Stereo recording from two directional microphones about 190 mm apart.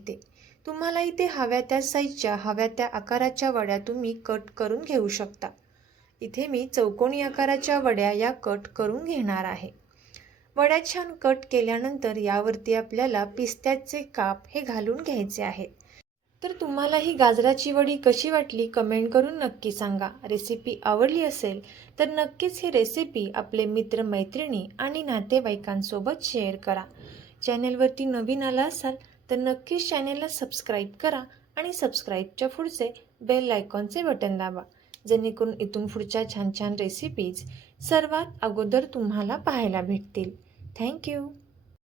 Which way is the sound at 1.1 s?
15° right (ahead or behind).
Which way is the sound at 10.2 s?
15° right (ahead or behind).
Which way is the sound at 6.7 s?
20° right (ahead or behind).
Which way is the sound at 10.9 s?
15° right (ahead or behind).